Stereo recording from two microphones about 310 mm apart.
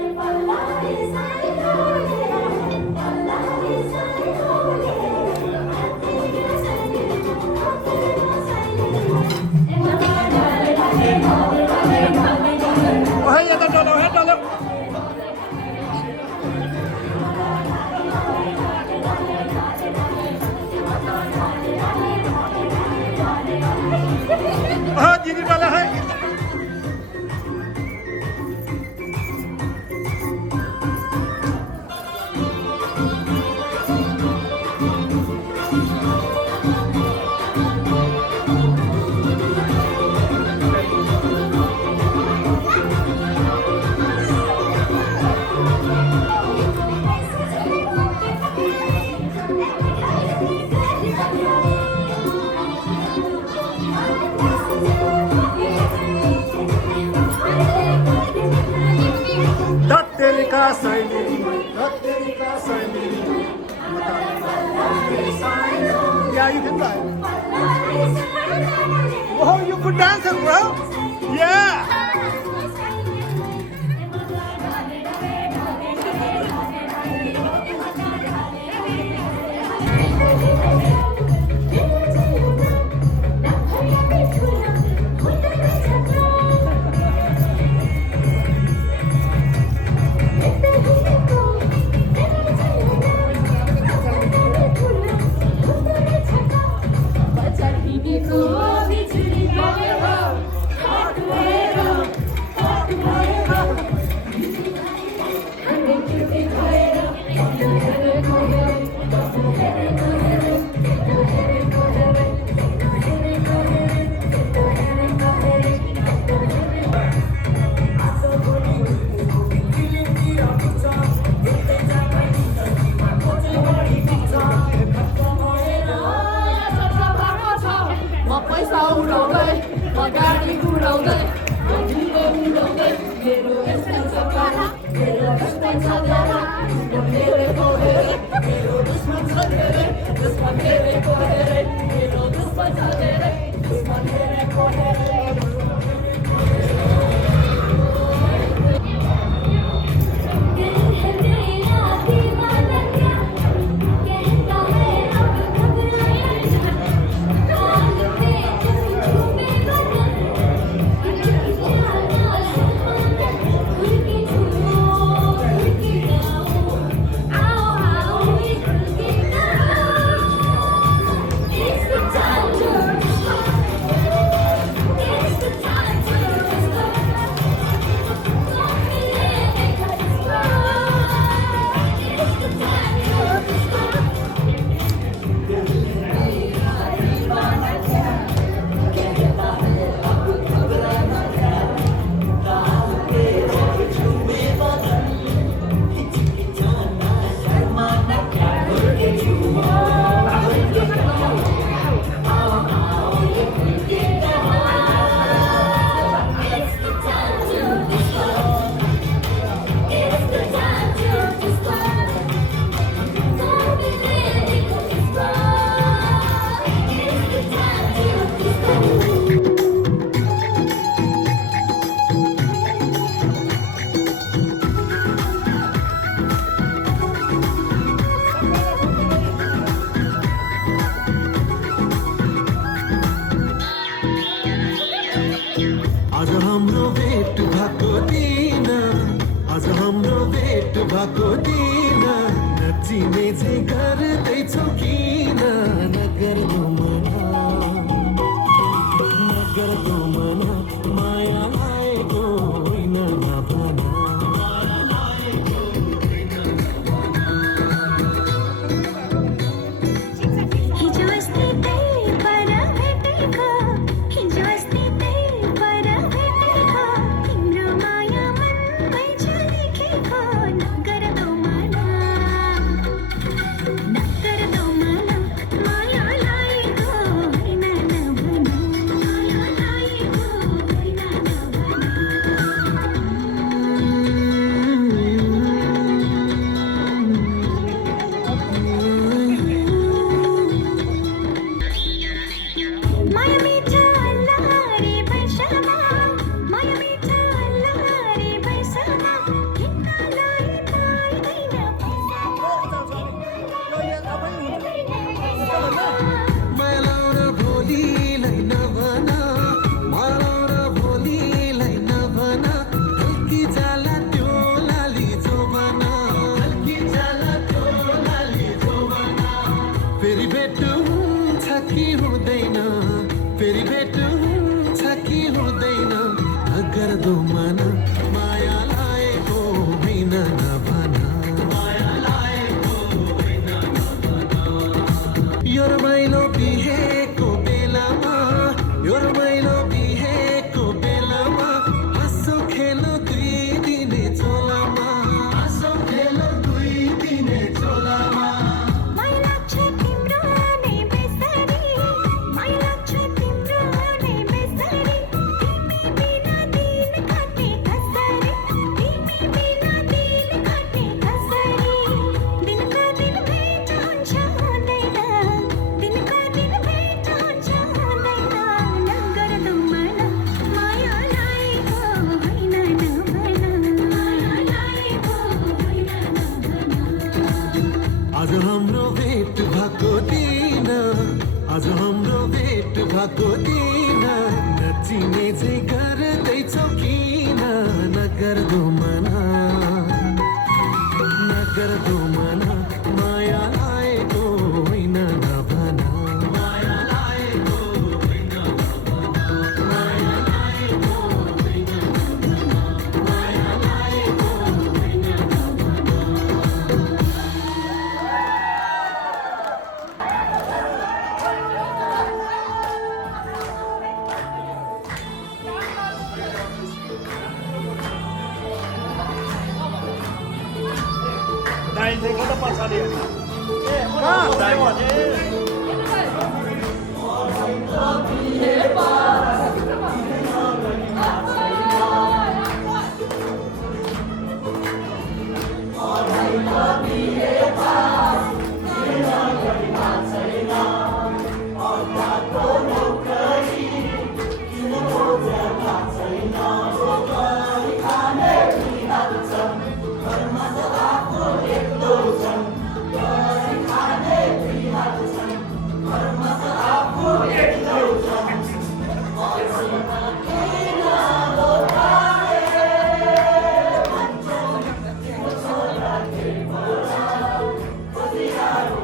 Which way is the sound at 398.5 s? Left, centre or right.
Left.